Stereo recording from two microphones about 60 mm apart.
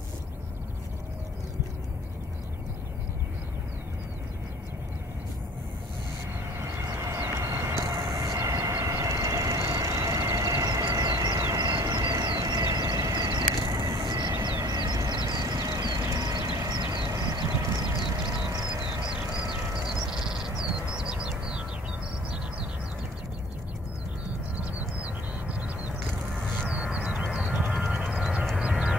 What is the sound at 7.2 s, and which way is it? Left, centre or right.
Train, right.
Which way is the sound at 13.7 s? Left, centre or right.
Right.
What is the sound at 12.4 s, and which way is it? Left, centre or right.
Vehicle, right.